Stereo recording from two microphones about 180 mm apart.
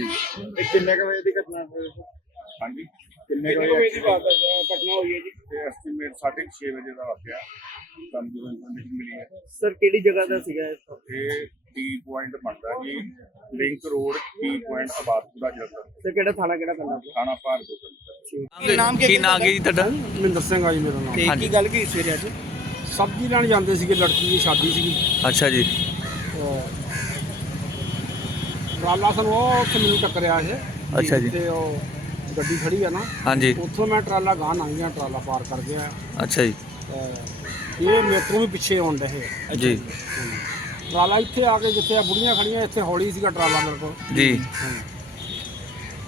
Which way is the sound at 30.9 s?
15° right (ahead or behind).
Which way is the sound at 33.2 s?
Centre (ahead or behind).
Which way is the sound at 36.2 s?
Centre (ahead or behind).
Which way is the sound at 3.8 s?
55° right (ahead or behind).